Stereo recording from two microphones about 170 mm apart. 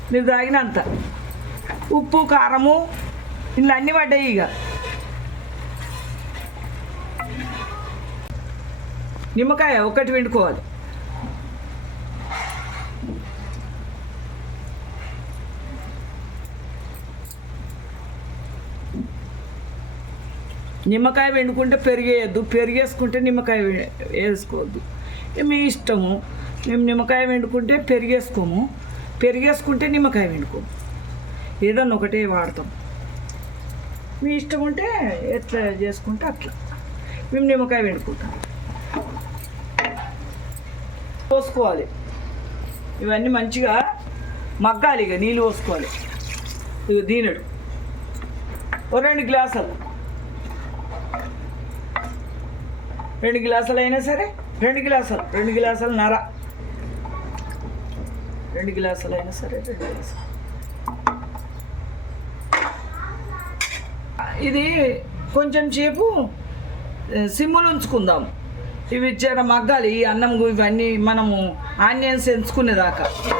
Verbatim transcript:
మీరు తాగినంత ఉప్పు కారము ఇలా అన్నీ పడ్డాయి. ఇక నిమ్మకాయ ఒకటి పిండుకోవాలి. నిమ్మకాయ పిండుకుంటే పెరిగేయద్దు, పెరిగేసుకుంటే నిమ్మకాయ వేసుకోవద్దు. మీ ఇష్టము. మేము నిమ్మకాయ పిండుకుంటే పెరిగేసుకోము, పెరిగేసుకుంటే నిమ్మకాయ పిండుకోము. ఏదన్నా ఒకటే వాడతాం. మీ ఇష్టం ఉంటే ఎట్లా చేసుకుంటే అట్లా. మేము నిమ్మకాయ పిండుకుంటాం. పోసుకోవాలి. ఇవన్నీ మంచిగా మగ్గాలి. ఇక నీళ్ళు పోసుకోవాలి. ఇక దీనడు ఓ రెండు గ్లాసులు రెండు గ్లాసులు అయినా సరే రెండు గ్లాసులు రెండు గ్లాసులు నర రెండు గ్లాసులు అయినా సరే రెండు గ్లాసులు. ఇది కొంచెం సేపు సిమ్ములు ఉంచుకుందాం. ఇవి ఇచ్చాడ మగ్గాలి. ఈ అన్నం ఇవన్నీ మనము ఆనియన్స్ ఎంచుకునేదాకా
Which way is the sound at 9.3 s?
75° right (ahead or behind).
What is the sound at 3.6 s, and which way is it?
Speech, 60° right (ahead or behind).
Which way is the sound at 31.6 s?
90° right.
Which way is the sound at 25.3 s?
90° right.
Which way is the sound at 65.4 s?
80° right.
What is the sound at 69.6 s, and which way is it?
A woman's voice, 55° right (ahead or behind).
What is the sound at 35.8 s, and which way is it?
Speech, 70° right (ahead or behind).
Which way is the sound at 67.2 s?
65° right (ahead or behind).